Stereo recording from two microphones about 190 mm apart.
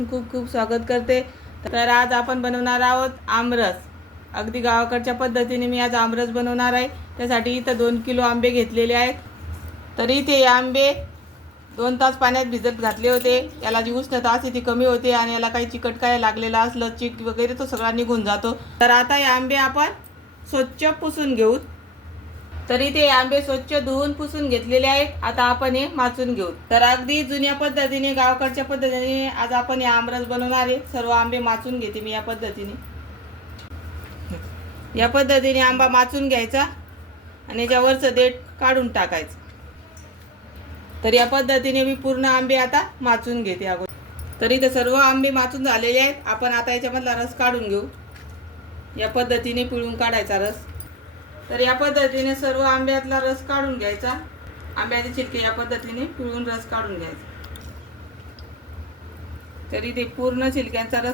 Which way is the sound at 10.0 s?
30° right (ahead or behind).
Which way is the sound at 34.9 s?
45° right (ahead or behind).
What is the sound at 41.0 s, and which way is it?
A woman's voice, 30° right (ahead or behind).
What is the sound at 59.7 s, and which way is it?
Speech, 60° right (ahead or behind).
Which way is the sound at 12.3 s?
35° right (ahead or behind).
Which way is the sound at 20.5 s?
35° right (ahead or behind).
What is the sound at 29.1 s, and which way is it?
A woman's voice, 40° right (ahead or behind).